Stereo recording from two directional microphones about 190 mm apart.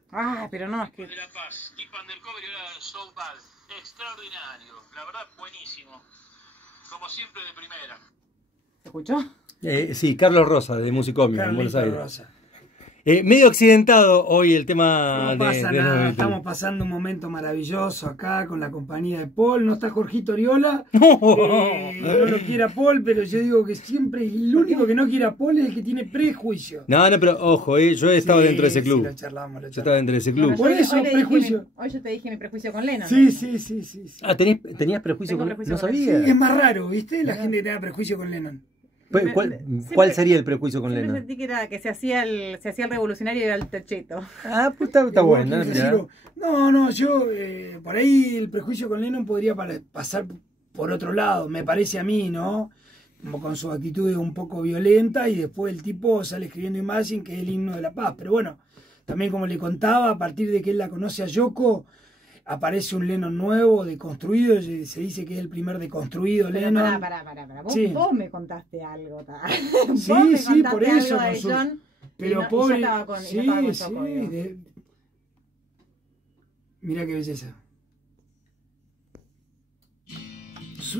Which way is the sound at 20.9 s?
45° left (ahead or behind).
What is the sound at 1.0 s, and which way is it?
A man's voice, 10° left (ahead or behind).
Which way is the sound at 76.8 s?
Centre (ahead or behind).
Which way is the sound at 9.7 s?
15° left (ahead or behind).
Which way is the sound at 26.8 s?
40° left (ahead or behind).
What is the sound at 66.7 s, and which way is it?
Speech, 55° right (ahead or behind).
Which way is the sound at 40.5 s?
15° right (ahead or behind).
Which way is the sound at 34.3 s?
30° left (ahead or behind).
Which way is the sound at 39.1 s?
20° right (ahead or behind).